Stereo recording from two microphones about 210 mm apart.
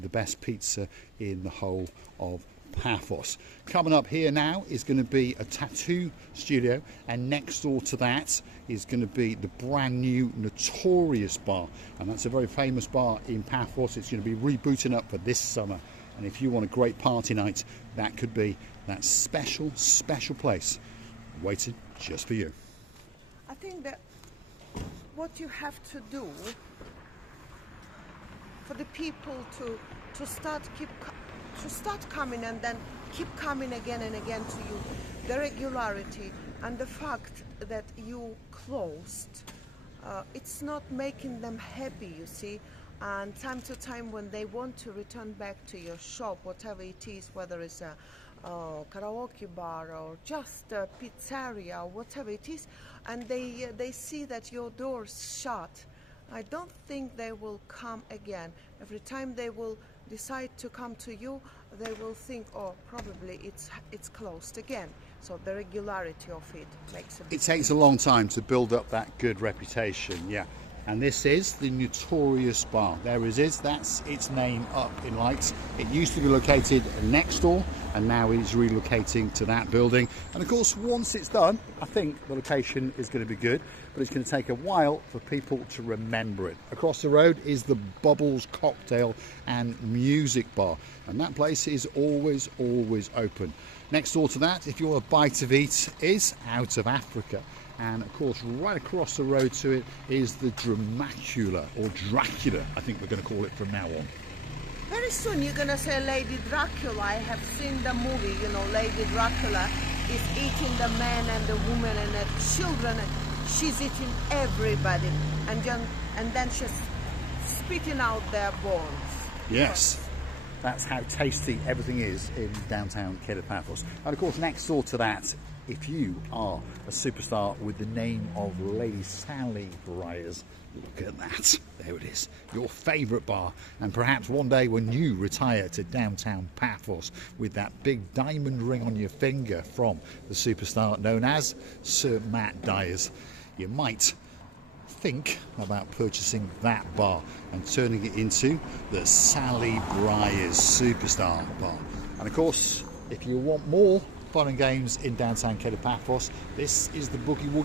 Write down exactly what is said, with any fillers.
the best pizza in the whole of Paphos. Coming up here now is going to be a tattoo studio, and next door to that is going to be the brand new Notorious bar, and that's a very famous bar in Paphos. It's going to be rebooting up for this summer, and if you want a great party night, that could be that special special place waiting just for you. I think that what you have to do for the people to to start keep to start coming and then keep coming again and again to you, the regularity and the fact that you closed, uh, it's not making them happy, you see. And time to time when they want to return back to your shop, whatever it is, whether it's a uh, karaoke bar or just a pizzeria or whatever it is, and they uh, they see that your door's shut, I don't think they will come again. Every time they will decide to come to you, they will think, oh, probably it's it's closed again. So the regularity of it makes a difference. It takes a long time to build up that good reputation, yeah. And this is the Notorious bar. There it is. That's its name up in lights. It used to be located next door, and now it's relocating to that building. And of course, once it's done, I think the location is going to be good, but it's going to take a while for people to remember it. Across the road is the Bubbles Cocktail and Music Bar, and that place is always, always open. Next door to that, if you want a bite to eat, is Out of Africa. And of course, right across the road to it is the Dramacula, or Dracula, I think we're going to call it from now on. Very soon you're going to say Lady Dracula. I have seen the movie, you know, Lady Dracula is eating the man and the woman and the children. She's eating everybody. And, then, and then she's spitting out their bones. Yes. That's how tasty everything is in downtown Paphos. And of course, next door to that, if you are a superstar with the name of Lady Sally Briars, look at that. There it is. Your favourite bar. And perhaps one day when you retire to downtown Paphos with that big diamond ring on your finger from the superstar known as Sir Matt Dyers, you might think about purchasing that bar and turning it into the Sally Briars Superstar Bar. And of course, if you want more fun and games in downtown Paphos, this is the Boogie Woogie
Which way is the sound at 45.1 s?
5° left (ahead or behind).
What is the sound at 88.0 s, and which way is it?
Speech, 45° right (ahead or behind).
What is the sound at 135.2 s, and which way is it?
Speech, 60° right (ahead or behind).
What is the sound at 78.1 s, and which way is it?
Speech, 45° right (ahead or behind).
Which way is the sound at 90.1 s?
45° right (ahead or behind).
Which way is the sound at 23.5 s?
10° right (ahead or behind).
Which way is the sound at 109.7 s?
40° left (ahead or behind).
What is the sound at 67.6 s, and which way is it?
Speech, 45° right (ahead or behind).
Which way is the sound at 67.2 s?
45° right (ahead or behind).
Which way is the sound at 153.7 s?
55° right (ahead or behind).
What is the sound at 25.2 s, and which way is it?
Speech, 10° right (ahead or behind).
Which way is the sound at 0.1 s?
40° right (ahead or behind).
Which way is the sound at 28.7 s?
Centre (ahead or behind).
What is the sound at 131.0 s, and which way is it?
Speech, 60° right (ahead or behind).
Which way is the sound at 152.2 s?
5° left (ahead or behind).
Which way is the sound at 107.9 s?
50° left (ahead or behind).